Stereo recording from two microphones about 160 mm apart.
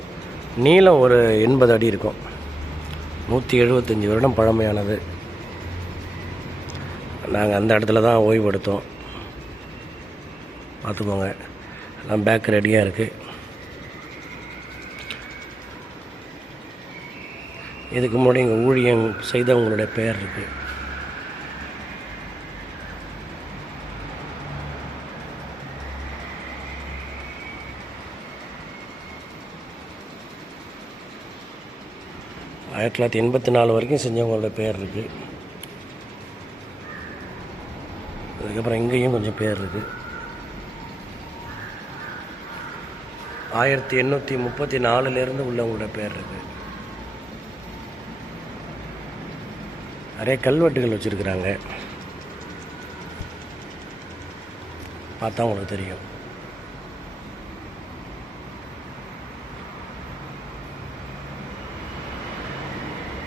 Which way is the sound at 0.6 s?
Centre (ahead or behind).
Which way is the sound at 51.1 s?
5° right (ahead or behind).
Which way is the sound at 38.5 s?
5° left (ahead or behind).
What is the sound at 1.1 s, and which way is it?
Speech, 15° left (ahead or behind).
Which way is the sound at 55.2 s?
Centre (ahead or behind).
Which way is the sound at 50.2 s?
15° left (ahead or behind).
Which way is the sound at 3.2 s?
Centre (ahead or behind).